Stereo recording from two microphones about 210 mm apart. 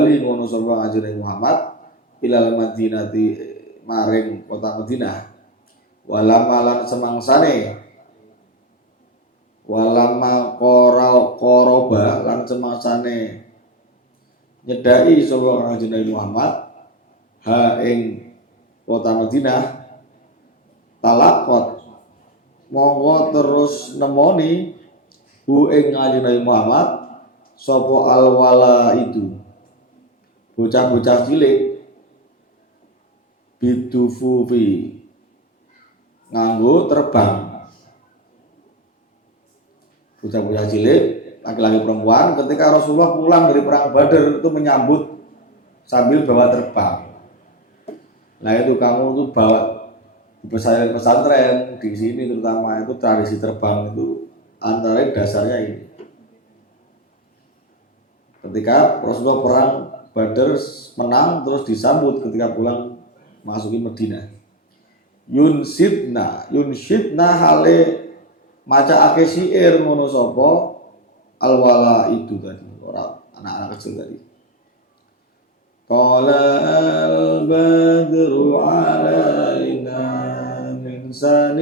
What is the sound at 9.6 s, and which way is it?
Speech, 45° left (ahead or behind).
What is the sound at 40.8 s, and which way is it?
A man's voice, 45° left (ahead or behind).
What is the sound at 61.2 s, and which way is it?
Speech, 45° left (ahead or behind).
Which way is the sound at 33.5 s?
45° left (ahead or behind).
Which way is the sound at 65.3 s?
50° left (ahead or behind).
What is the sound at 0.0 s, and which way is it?
Speech, 45° left (ahead or behind).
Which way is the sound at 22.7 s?
45° left (ahead or behind).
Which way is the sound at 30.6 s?
45° left (ahead or behind).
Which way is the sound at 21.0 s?
45° left (ahead or behind).